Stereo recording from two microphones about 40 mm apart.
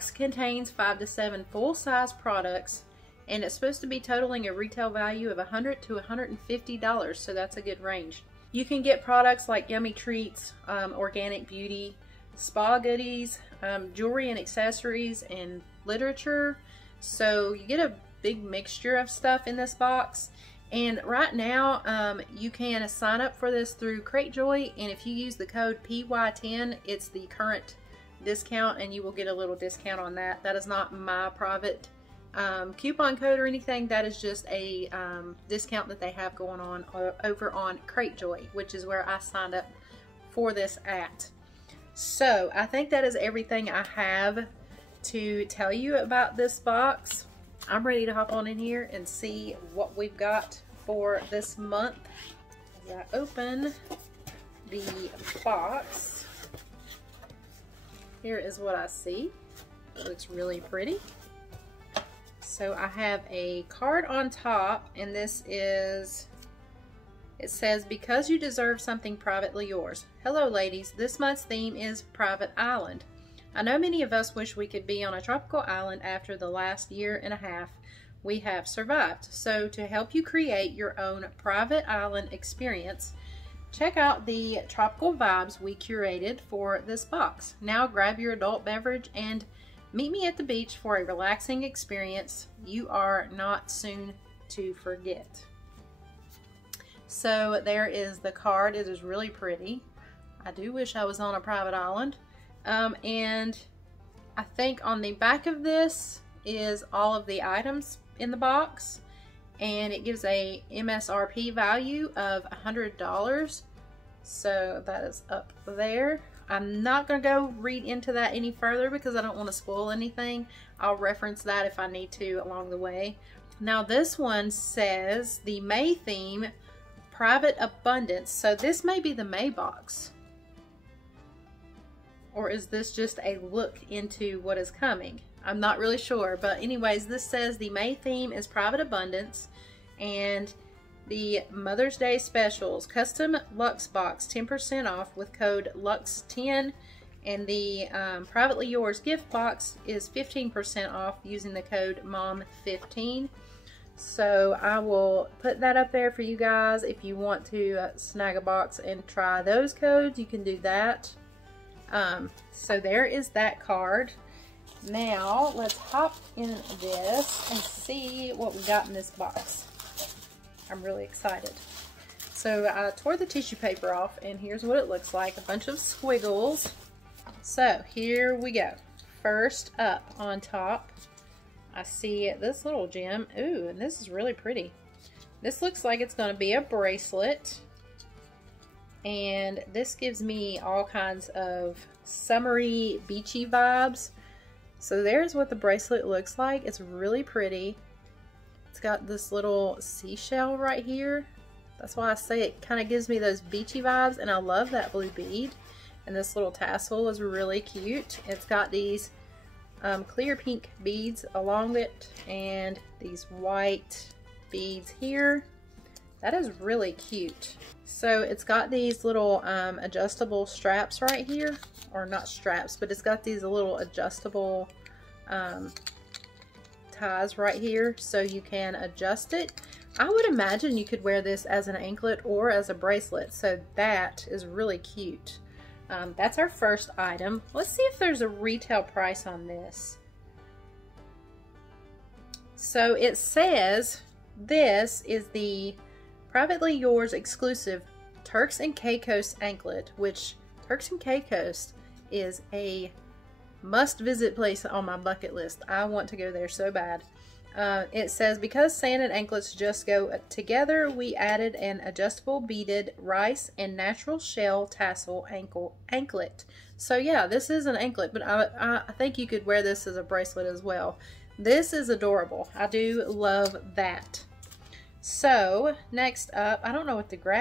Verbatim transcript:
It contains five to seven full-size products, and it's supposed to be totaling a retail value of one hundred to one hundred fifty dollars, so that's a good range. You can get products like Yummy Treats, um, Organic Beauty, spa goodies, um, jewelry and accessories, and literature. So you get a big mixture of stuff in this box. And right now um, you can sign up for this through Cratejoy, and if you use the code P Y ten, it's the current discount and you will get a little discount on that. That is not my private um, coupon code or anything. That is just a um, discount that they have going on over on Cratejoy, which is where I signed up for this at. So I think that is everything I have to tell you about this box. I'm ready to hop on in here and see what we've got for this month. As I open the box, here is what I see. It looks really pretty. So I have a card on top, and this is, it says, because you deserve something privately yours. Hello ladies, this month's theme is Private Island. I know many of us wish we could be on a tropical island after the last year and a half we have survived. So to help you create your own private island experience, check out the tropical vibes we curated for this box. Now grab your adult beverage and meet me at the beach for a relaxing experience you are not soon to forget. So there is the card. It is really pretty. I do wish I was on a private island. Um, and I think on the back of this is all of the items in the box, and it gives a M S R P value of one hundred dollars. So that is up there. I'm not going to go read into that any further because I don't want to spoil anything. I'll reference that if I need to along the way. Now this one says the May theme, Private Abundance. So this may be the May box. Or is this just a look into what is coming? I'm not really sure. But anyways, this says the May theme is Private Abundance. And the Mother's Day specials, custom Luxe box, ten percent off with code Luxe ten. And the um, Privately Yours gift box is fifteen percent off using the code Mom fifteen. So I will put that up there for you guys. If you want to uh, snag a box and try those codes, you can do that. Um, so there is that card. Now let's hop in this and see what we got in this box. I'm really excited. So I tore the tissue paper off, and here's what it looks like. A bunch of squiggles. So here we go. First up on top, I see this little gem. Ooh, and this is really pretty. This looks like it's going to be a bracelet. And this gives me all kinds of summery, beachy vibes. So there's what the bracelet looks like. It's really pretty. It's got this little seashell right here. That's why I say it kind of gives me those beachy vibes, and I love that blue bead. And this little tassel is really cute. It's got these um, clear pink beads along it, and these white beads here. That is really cute. So it's got these little um, adjustable straps right here, or not straps, but it's got these little adjustable um, ties right here, so you can adjust it. I would imagine you could wear this as an anklet or as a bracelet, so that is really cute. Um, that's our first item. Let's see if there's a retail price on this. So it says this is the Privately Yours exclusive Turks and Caicos anklet, which Turks and Caicos is a must-visit place on my bucket list. I want to go there so bad. Uh, it says, because sand and anklets just go together, we added an adjustable beaded rice and natural shell tassel ankle anklet. So yeah, this is an anklet, but I, I think you could wear this as a bracelet as well. This is adorable. I do love that. So next up, I don't know what the graph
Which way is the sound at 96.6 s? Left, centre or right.
Centre.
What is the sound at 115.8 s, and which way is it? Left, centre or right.
Speech, right.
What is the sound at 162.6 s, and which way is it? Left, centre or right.
Speech, left.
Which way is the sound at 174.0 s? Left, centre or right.
Left.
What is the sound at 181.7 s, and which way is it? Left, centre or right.
A woman's voice, left.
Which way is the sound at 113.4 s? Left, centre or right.
Centre.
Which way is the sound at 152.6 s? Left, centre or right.
Left.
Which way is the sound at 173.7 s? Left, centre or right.
Left.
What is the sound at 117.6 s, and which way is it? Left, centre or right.
Speech, left.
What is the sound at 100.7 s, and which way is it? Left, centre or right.
A woman's voice, centre.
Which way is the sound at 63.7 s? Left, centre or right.
Centre.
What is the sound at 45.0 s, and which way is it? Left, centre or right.
Speech, centre.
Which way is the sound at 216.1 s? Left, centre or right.
Left.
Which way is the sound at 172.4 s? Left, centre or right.
Centre.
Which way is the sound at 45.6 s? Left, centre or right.
Centre.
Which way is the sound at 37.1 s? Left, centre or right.
Left.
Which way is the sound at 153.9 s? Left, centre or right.
Right.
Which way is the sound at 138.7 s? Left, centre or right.
Left.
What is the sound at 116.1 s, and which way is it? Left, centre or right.
Speech, centre.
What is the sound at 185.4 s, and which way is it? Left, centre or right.
A woman's voice, left.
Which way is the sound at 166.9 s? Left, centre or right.
Right.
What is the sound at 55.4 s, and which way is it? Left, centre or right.
Speech, left.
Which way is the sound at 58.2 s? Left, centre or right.
Left.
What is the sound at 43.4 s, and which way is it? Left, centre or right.
A woman's voice, centre.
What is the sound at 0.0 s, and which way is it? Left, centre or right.
A woman's voice, left.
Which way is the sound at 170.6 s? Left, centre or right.
Right.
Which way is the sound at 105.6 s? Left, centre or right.
Centre.